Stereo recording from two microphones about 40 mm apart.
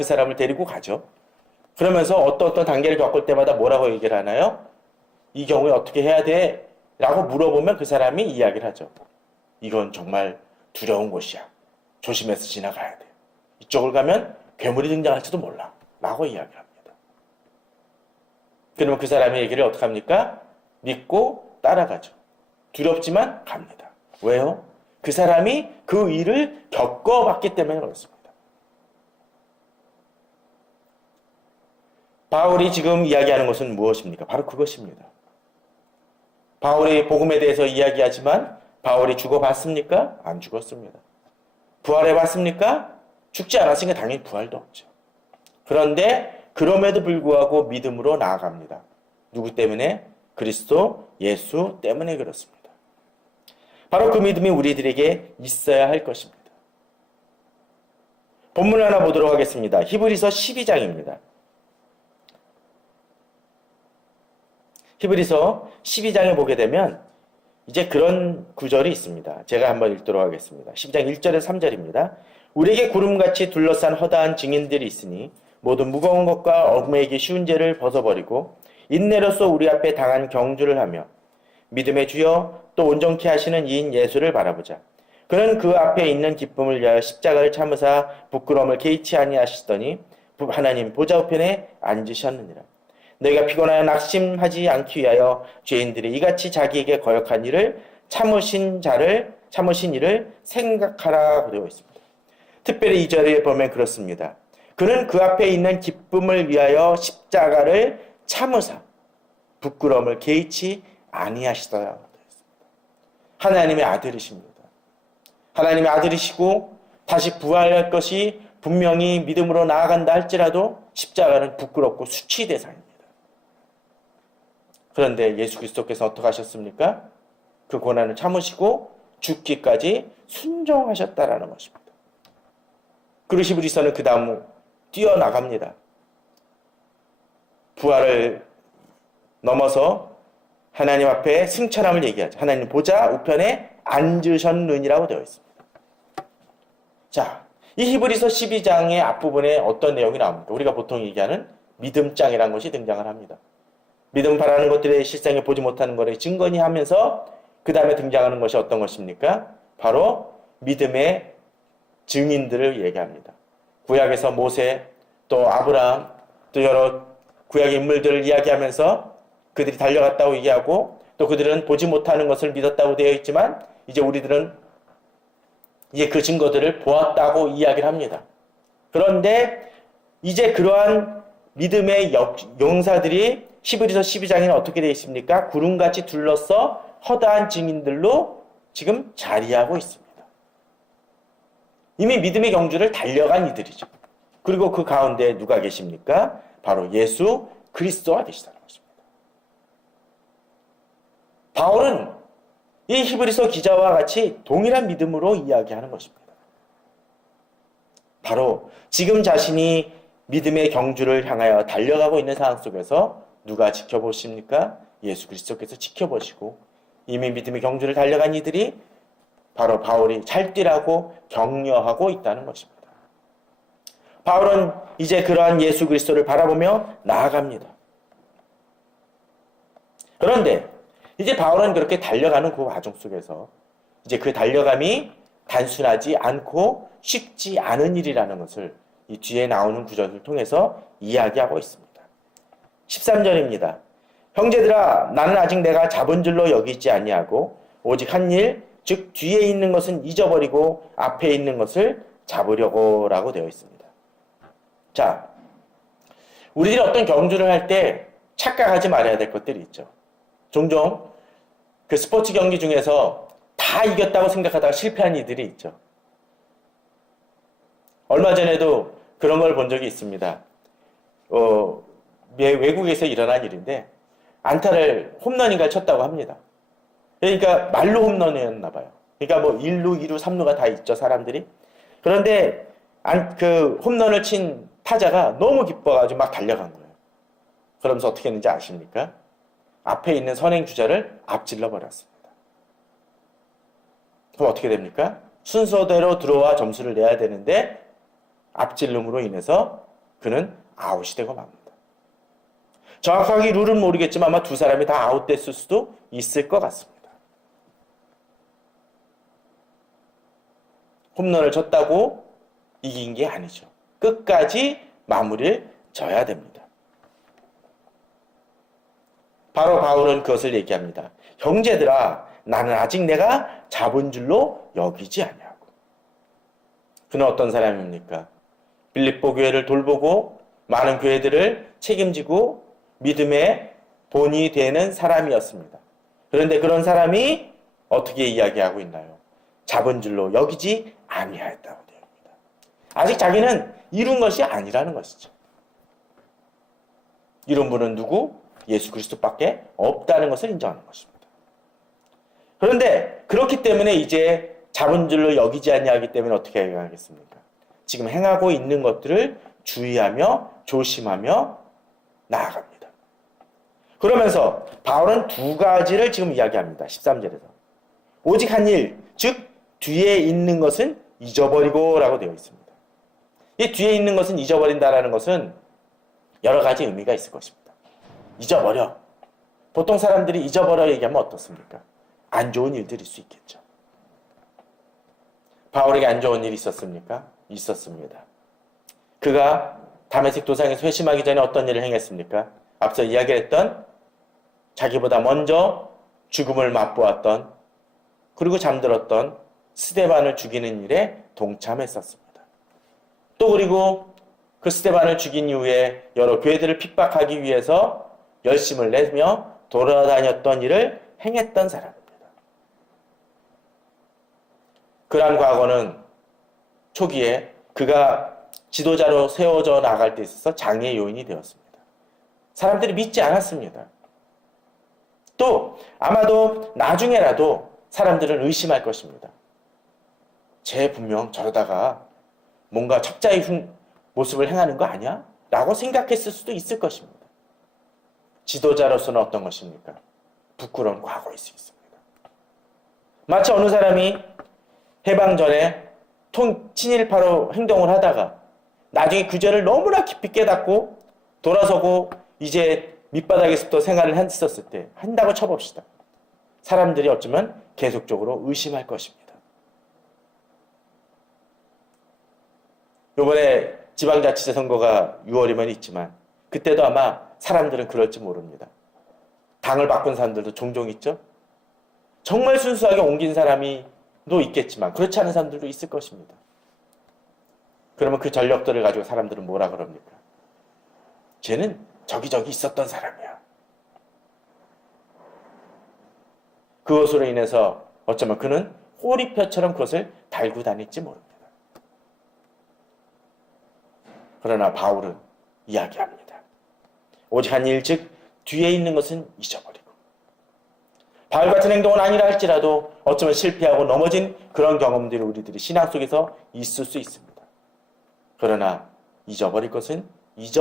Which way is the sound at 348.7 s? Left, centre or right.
Centre.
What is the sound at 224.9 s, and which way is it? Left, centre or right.
A man's voice, centre.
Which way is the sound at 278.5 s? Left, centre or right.
Centre.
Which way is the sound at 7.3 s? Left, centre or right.
Centre.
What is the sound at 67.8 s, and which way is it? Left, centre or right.
A man's voice, centre.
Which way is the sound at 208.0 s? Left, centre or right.
Centre.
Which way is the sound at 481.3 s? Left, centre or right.
Centre.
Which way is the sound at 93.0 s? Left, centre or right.
Centre.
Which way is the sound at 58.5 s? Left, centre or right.
Centre.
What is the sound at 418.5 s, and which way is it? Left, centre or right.
Speech, centre.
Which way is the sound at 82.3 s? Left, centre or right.
Centre.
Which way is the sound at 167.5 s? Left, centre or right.
Centre.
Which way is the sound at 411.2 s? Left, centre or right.
Centre.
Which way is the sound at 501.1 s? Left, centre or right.
Centre.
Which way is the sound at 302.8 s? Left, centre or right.
Centre.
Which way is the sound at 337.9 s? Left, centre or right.
Centre.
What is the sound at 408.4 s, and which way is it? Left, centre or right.
A man's voice, centre.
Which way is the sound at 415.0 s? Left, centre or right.
Centre.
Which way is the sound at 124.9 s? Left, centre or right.
Centre.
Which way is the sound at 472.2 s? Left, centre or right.
Centre.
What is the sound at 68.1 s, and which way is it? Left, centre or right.
A man's voice, centre.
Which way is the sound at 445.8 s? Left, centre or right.
Centre.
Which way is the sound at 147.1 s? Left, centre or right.
Centre.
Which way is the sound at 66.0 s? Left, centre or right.
Centre.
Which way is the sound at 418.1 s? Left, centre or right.
Centre.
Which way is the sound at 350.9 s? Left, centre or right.
Centre.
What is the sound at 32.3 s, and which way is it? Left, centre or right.
A man's voice, centre.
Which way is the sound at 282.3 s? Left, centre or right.
Centre.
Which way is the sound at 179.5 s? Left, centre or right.
Centre.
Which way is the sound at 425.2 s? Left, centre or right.
Centre.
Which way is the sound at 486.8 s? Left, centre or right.
Centre.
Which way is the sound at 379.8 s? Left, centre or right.
Centre.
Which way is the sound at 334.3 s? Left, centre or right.
Centre.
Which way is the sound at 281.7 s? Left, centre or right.
Centre.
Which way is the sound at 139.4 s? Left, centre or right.
Centre.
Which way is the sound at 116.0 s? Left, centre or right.
Centre.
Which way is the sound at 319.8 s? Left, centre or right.
Centre.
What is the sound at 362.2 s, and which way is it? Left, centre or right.
Cough, centre.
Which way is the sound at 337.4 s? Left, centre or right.
Centre.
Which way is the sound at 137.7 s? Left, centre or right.
Centre.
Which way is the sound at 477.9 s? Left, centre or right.
Centre.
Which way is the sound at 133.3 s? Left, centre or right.
Centre.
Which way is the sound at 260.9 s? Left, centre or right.
Centre.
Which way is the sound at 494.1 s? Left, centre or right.
Centre.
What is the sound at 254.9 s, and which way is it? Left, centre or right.
Speech, centre.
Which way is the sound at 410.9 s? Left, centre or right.
Centre.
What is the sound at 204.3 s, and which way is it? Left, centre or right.
Speech, centre.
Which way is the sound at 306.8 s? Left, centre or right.
Centre.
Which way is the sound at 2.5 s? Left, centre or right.
Centre.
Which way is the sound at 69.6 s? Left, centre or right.
Centre.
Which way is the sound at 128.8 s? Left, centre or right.
Centre.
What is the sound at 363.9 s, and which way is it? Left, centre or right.
A man's voice, centre.